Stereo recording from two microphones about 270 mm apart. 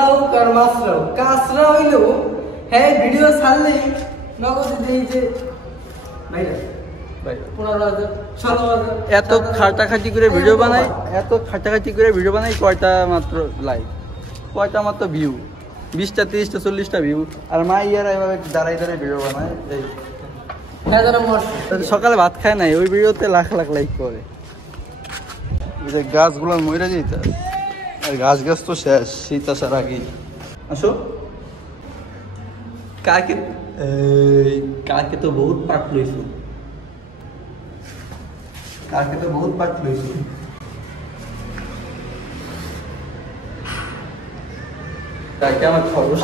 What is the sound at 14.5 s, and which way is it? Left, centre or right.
A man's voice, centre.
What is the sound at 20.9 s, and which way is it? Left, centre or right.
A man's voice, centre.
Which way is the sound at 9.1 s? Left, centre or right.
Centre.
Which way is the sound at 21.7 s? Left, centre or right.
Centre.